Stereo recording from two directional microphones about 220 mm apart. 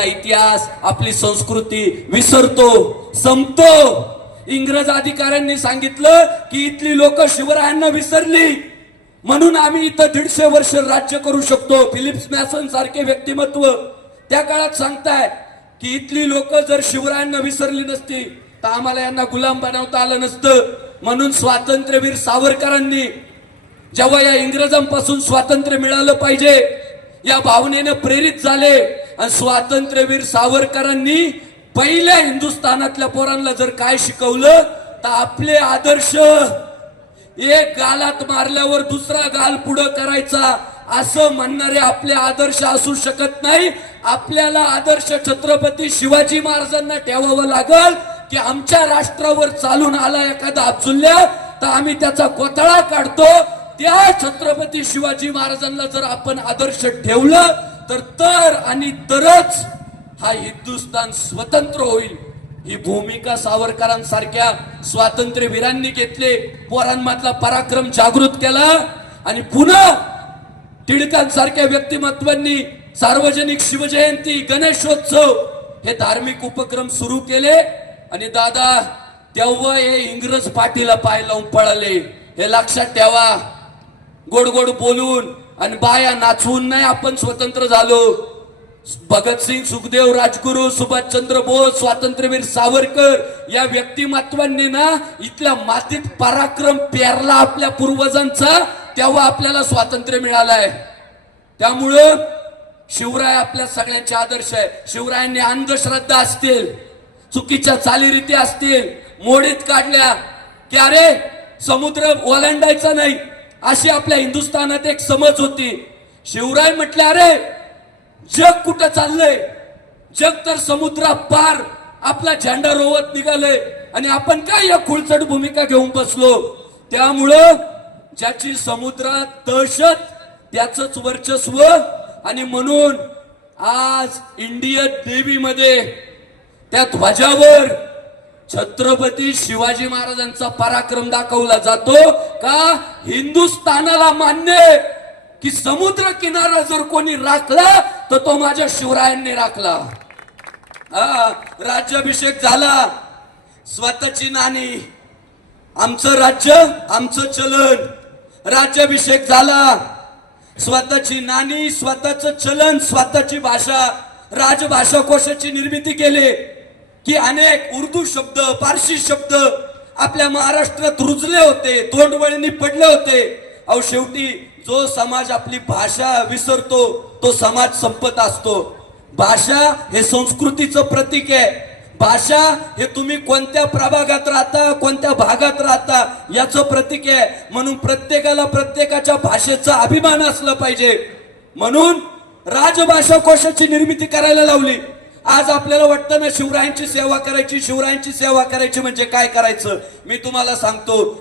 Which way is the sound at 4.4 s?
20° left (ahead or behind).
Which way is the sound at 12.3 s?
20° left (ahead or behind).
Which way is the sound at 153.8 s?
20° left (ahead or behind).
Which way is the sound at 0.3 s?
25° left (ahead or behind).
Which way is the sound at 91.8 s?
20° left (ahead or behind).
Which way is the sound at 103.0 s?
20° left (ahead or behind).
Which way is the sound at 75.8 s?
20° left (ahead or behind).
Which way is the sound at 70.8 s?
25° left (ahead or behind).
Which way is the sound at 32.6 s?
20° left (ahead or behind).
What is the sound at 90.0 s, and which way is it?
Music, 20° left (ahead or behind).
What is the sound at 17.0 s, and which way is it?
A man's voice, 25° left (ahead or behind).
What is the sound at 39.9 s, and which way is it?
A man's voice, 20° left (ahead or behind).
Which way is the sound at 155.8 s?
25° left (ahead or behind).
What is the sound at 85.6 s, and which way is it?
A man's voice, 25° left (ahead or behind).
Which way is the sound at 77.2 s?
20° left (ahead or behind).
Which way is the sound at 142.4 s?
20° left (ahead or behind).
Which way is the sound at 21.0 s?
25° left (ahead or behind).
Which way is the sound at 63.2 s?
20° left (ahead or behind).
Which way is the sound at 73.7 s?
25° left (ahead or behind).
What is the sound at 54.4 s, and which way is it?
A man's voice, 20° left (ahead or behind).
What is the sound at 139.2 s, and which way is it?
A man's voice, 20° left (ahead or behind).